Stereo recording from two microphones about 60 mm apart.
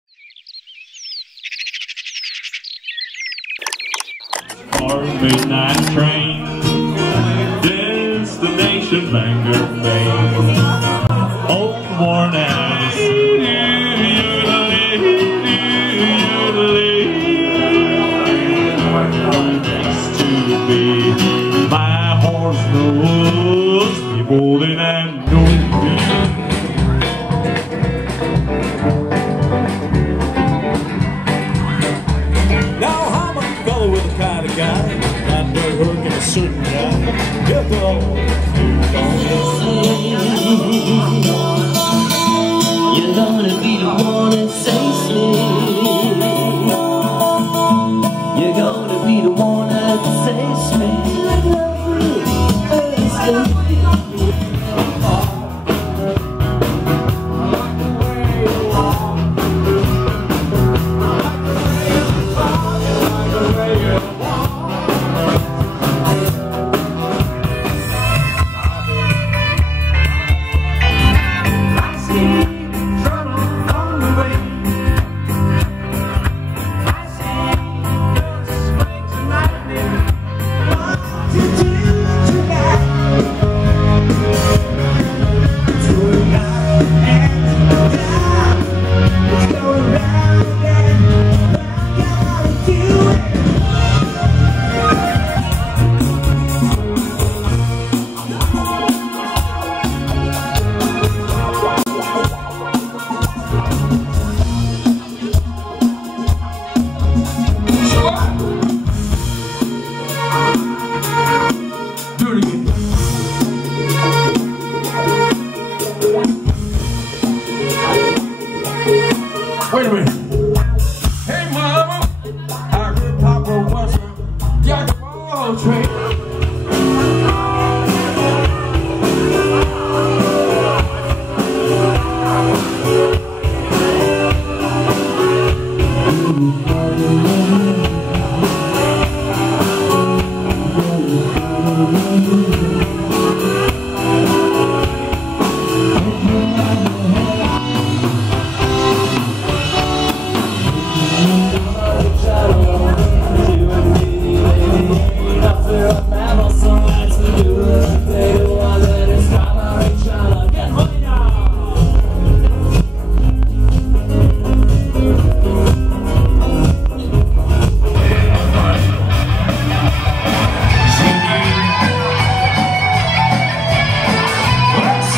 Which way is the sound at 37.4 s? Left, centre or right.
Left.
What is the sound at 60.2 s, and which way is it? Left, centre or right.
Music, centre.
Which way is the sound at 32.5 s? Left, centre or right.
Left.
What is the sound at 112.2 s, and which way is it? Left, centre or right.
Music, centre.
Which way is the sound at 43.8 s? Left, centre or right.
Centre.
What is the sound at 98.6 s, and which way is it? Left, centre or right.
Music, left.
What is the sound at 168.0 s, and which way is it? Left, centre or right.
Music, centre.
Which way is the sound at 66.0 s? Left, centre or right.
Right.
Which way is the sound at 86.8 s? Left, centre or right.
Centre.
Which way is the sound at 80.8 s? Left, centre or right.
Centre.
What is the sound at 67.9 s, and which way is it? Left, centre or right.
Music, right.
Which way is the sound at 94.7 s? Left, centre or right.
Right.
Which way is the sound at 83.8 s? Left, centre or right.
Left.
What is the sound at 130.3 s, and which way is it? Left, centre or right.
Music, right.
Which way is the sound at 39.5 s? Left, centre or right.
Centre.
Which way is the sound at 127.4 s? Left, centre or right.
Right.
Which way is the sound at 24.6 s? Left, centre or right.
Centre.